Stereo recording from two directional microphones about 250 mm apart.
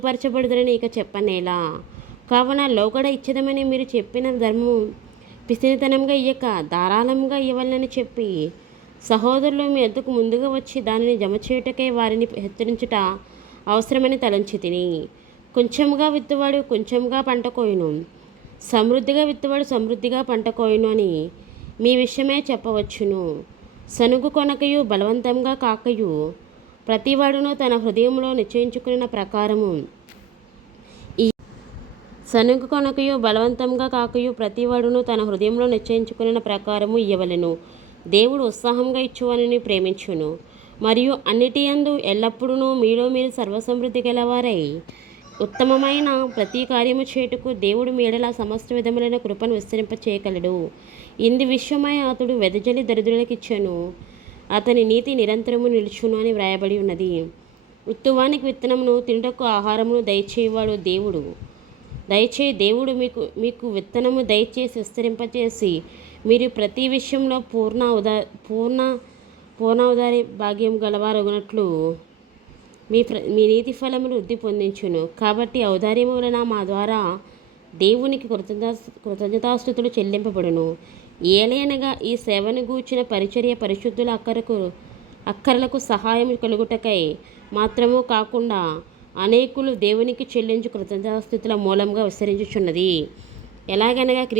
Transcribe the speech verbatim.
పరచబడుదరని ఇక చెప్పనేలా. కావున లోగడ ఇచ్చేదమని మీరు చెప్పిన ధర్మము పిసినితనంగా ఇయ్యక ధారాళంగా ఇవ్వాలని చెప్పి సహోదరులు మీ వద్దకు ముందుగా వచ్చి దానిని జమ చేయుటకై వారిని హెచ్చరించుట అవసరమని తలంచి తిని. కొంచెంగా విత్తువాడు కొంచెంగా పంట కోయును, సమృద్ధిగా విత్తువాడు సమృద్ధిగా పంట కోయును అని మీ విషయమే చెప్పవచ్చును. సనుగు కొనకయు బలవంతంగా కాకయు ప్రతివాడును తన హృదయంలో నిశ్చయించుకున్న ప్రకారము ఈ సనుగు కొనకయు బలవంతంగా కాకయు ప్రతివాడును తన హృదయంలో నిశ్చయించుకున్న ప్రకారము ఇయ్యవలెను. దేవుడు ఉత్సాహంగా ఇచ్చువానిని ప్రేమించును. మరియు అన్నిటి యందు ఎల్లప్పుడూ మీలో మీరు సర్వసమృద్ధి గలవారై ఉత్తమమైన ప్రతి కార్యము చేయుటకు దేవుడు మీ ఎడల సమస్త విధములైన కృపను విస్తరింప చేయగలడు. ఇంది విషయమై అతడు వెదజల్లి దరిద్రులకు ఇచ్చాను, అతని నీతి నిరంతరము నిలుచును అని వ్రాయబడి ఉన్నది. విత్తువానికి విత్తనమును తినుటకు ఆహారమును దయచేయవాడు దేవుడు. దయచేయి దేవుడు మీకు మీకు విత్తనము దయచేసి విస్తరింపచేసి మీరు ప్రతి విషయంలో పూర్ణ ఉదా పూర్ణ పూర్ణోదారి భాగ్యం గలవారగునట్లు మీ ప్ర మీ నీతి ఫలములు వృద్ధి పొందించును. కాబట్టి ఔదార్యము వలన మా ద్వారా దేవునికి కృతజ్ఞ కృతజ్ఞతాస్తుతులు చెల్లింపబడును. ఏలైనగా ఈ సేవను గూర్చిన పరిచర్య పరిశుద్ధుల అక్కరకు అక్కర్లకు సహాయం కలుగుటకై మాత్రము కాకుండా అనేకులు దేవునికి చెల్లించు కృతజ్ఞతాస్తుతుల మూలంగా విస్తరించుచున్నది. ఎలాగనగా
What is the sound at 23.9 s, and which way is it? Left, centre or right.
Speech, right.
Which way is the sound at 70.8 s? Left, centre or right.
Right.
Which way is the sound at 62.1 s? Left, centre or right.
Right.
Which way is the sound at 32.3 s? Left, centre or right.
Centre.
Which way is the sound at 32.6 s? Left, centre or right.
Right.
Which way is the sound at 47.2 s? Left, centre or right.
Right.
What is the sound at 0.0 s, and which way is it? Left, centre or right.
Speech, right.